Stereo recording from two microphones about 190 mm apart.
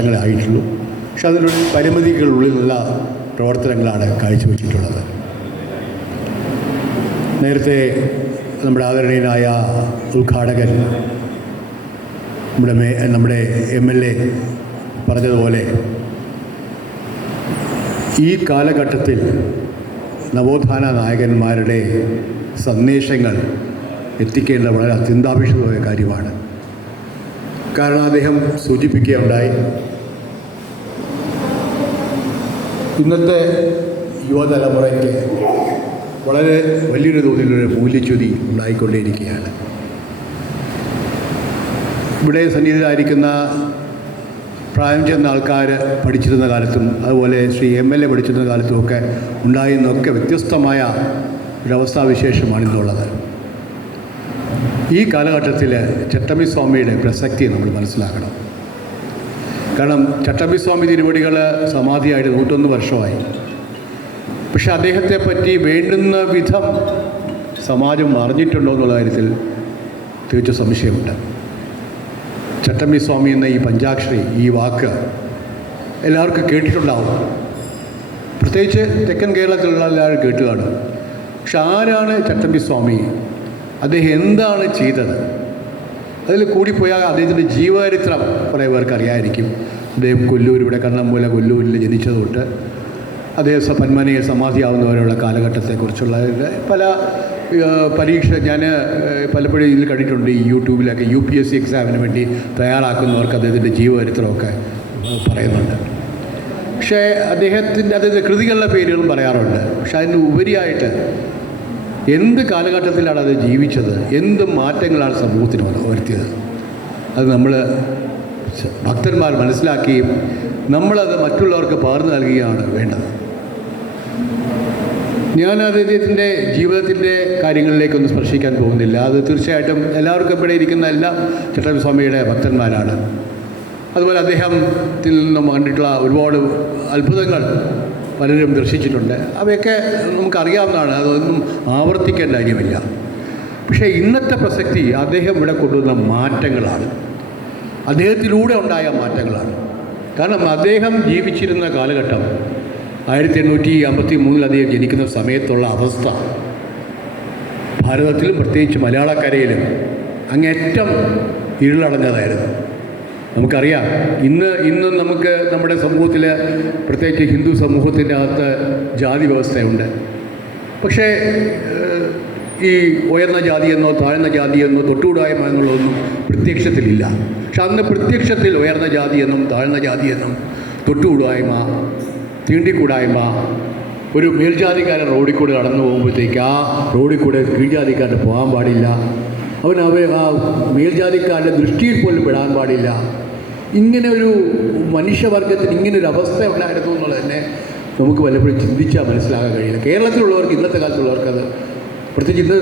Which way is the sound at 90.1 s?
50° right (ahead or behind).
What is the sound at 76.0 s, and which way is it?
A man's voice, 45° right (ahead or behind).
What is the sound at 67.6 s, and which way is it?
A man's voice, 45° right (ahead or behind).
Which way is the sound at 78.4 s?
45° right (ahead or behind).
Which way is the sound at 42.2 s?
50° right (ahead or behind).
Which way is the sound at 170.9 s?
70° right (ahead or behind).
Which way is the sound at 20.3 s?
45° right (ahead or behind).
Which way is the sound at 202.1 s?
50° right (ahead or behind).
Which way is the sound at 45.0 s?
45° right (ahead or behind).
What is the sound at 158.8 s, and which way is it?
A man's voice, 50° right (ahead or behind).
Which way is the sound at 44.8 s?
55° right (ahead or behind).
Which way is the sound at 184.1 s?
50° right (ahead or behind).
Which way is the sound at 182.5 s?
60° right (ahead or behind).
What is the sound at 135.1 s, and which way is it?
A man's voice, 50° right (ahead or behind).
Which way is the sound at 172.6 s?
70° right (ahead or behind).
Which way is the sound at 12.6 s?
45° right (ahead or behind).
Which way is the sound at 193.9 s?
50° right (ahead or behind).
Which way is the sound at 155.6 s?
75° right (ahead or behind).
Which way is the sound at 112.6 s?
45° right (ahead or behind).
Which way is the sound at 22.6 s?
45° right (ahead or behind).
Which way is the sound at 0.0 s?
45° right (ahead or behind).